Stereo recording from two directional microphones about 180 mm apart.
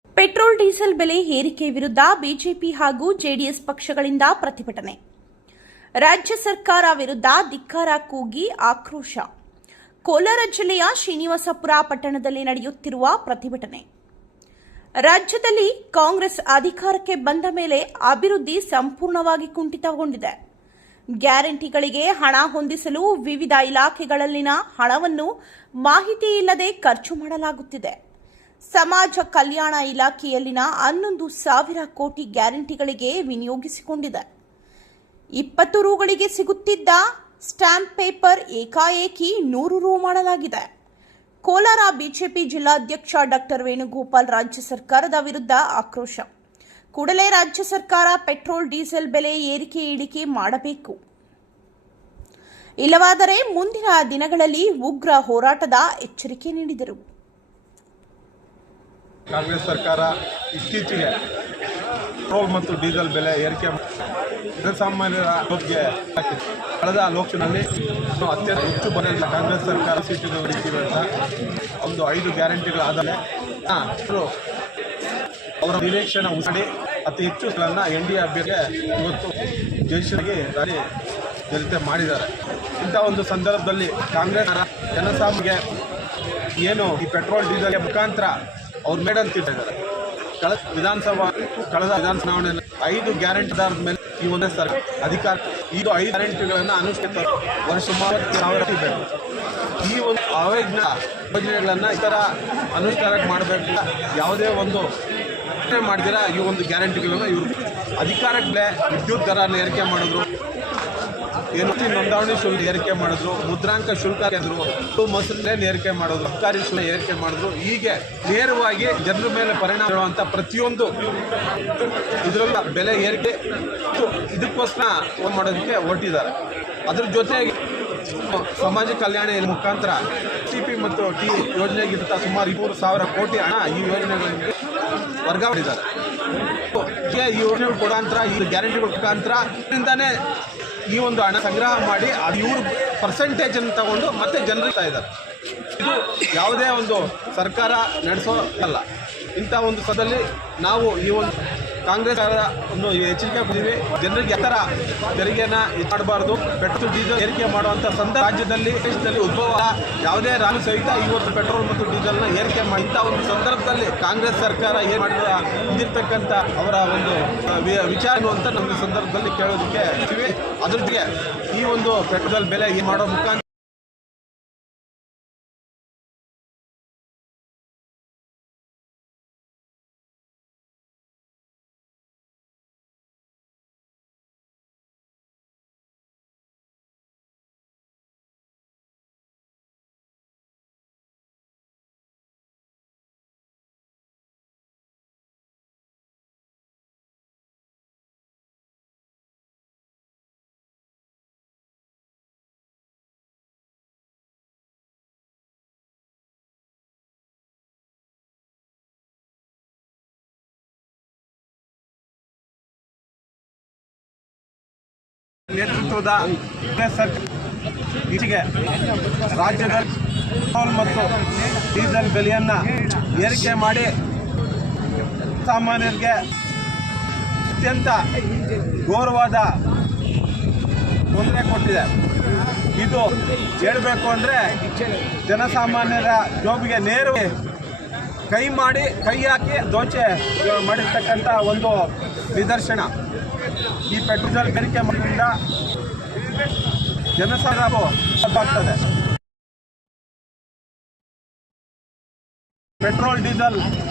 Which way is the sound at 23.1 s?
10° right (ahead or behind).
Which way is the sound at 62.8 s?
25° left (ahead or behind).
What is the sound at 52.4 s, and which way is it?
A woman's voice, 15° right (ahead or behind).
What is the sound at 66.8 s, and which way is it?
A man's voice, 25° left (ahead or behind).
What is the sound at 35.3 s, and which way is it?
A woman's voice, 15° right (ahead or behind).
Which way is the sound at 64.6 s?
25° left (ahead or behind).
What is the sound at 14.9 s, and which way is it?
A woman's voice, 10° right (ahead or behind).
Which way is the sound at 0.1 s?
10° right (ahead or behind).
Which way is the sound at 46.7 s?
15° right (ahead or behind).